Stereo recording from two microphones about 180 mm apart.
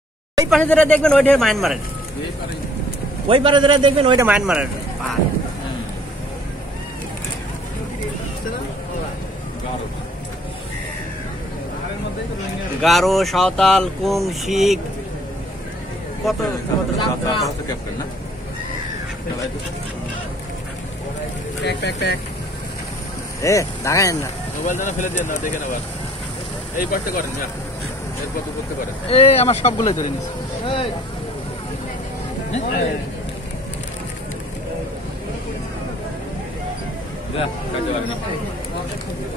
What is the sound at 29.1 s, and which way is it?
Speech, 35° left (ahead or behind).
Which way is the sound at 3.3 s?
30° right (ahead or behind).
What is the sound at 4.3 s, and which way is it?
Speech, 5° right (ahead or behind).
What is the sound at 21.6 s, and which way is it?
Speech, 70° left (ahead or behind).